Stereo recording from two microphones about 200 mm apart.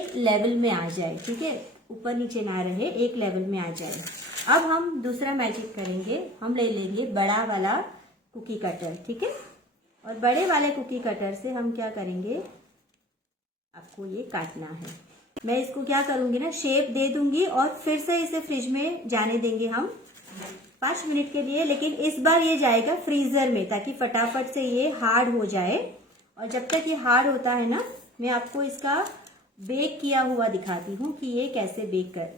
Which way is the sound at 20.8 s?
15° right (ahead or behind).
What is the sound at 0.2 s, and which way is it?
A woman's voice, 25° right (ahead or behind).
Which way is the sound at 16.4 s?
15° right (ahead or behind).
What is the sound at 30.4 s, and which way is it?
A woman's voice, 20° right (ahead or behind).